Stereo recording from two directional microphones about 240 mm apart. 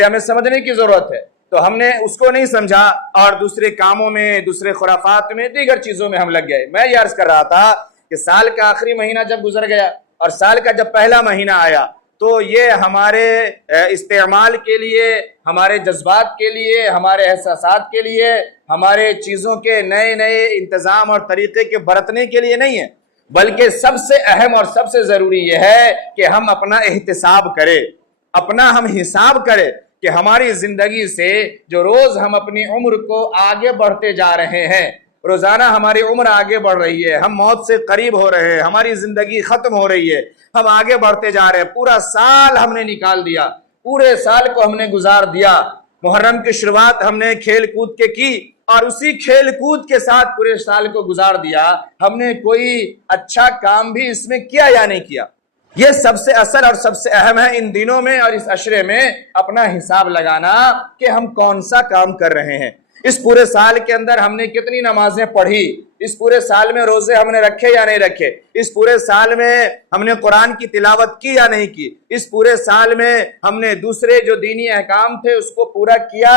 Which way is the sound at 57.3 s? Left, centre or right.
Left.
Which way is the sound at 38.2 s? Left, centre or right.
Left.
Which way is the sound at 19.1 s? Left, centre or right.
Left.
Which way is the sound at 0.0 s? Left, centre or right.
Left.